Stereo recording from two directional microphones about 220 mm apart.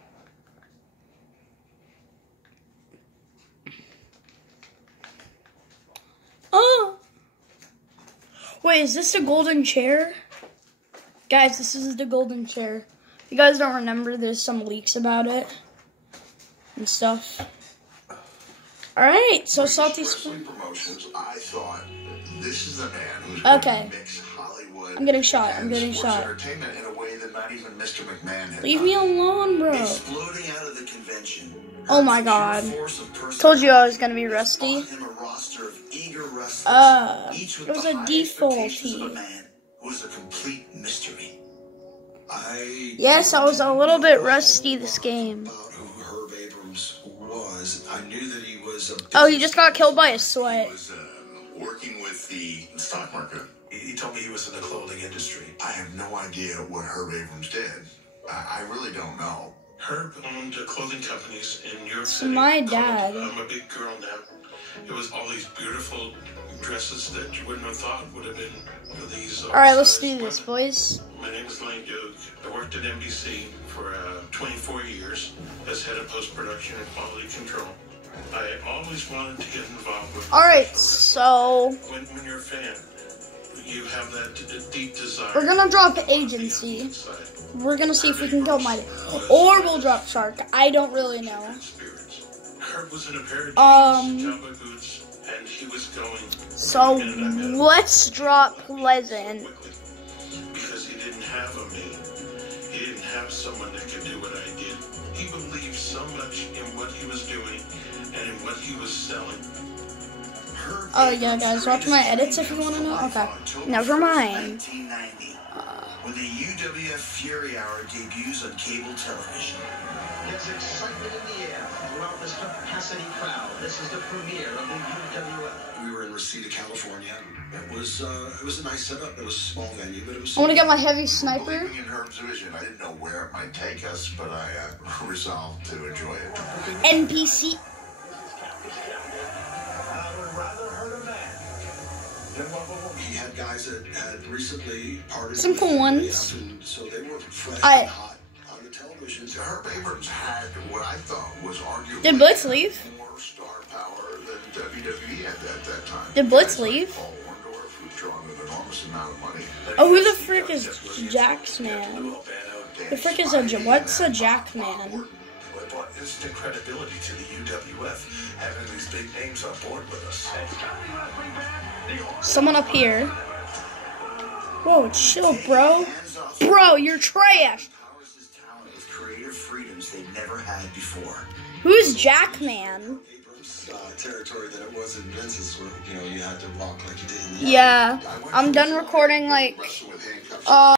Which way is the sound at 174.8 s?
35° right (ahead or behind).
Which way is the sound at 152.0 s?
25° right (ahead or behind).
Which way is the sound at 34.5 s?
20° right (ahead or behind).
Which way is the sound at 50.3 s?
20° right (ahead or behind).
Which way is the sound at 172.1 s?
30° right (ahead or behind).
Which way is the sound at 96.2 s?
10° right (ahead or behind).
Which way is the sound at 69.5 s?
20° right (ahead or behind).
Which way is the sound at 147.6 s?
15° right (ahead or behind).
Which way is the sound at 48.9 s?
Centre (ahead or behind).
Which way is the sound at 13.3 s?
10° right (ahead or behind).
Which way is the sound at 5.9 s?
25° right (ahead or behind).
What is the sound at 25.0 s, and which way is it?
A woman's voice, 25° right (ahead or behind).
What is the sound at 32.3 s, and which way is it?
A woman's voice, 5° right (ahead or behind).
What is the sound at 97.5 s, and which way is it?
A woman's voice, 15° left (ahead or behind).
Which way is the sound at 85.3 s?
15° right (ahead or behind).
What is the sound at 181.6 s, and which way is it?
A woman's voice, 35° right (ahead or behind).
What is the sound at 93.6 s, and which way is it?
Speech, 25° right (ahead or behind).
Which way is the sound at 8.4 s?
30° right (ahead or behind).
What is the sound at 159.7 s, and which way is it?
Speech, 30° right (ahead or behind).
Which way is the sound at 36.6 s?
20° right (ahead or behind).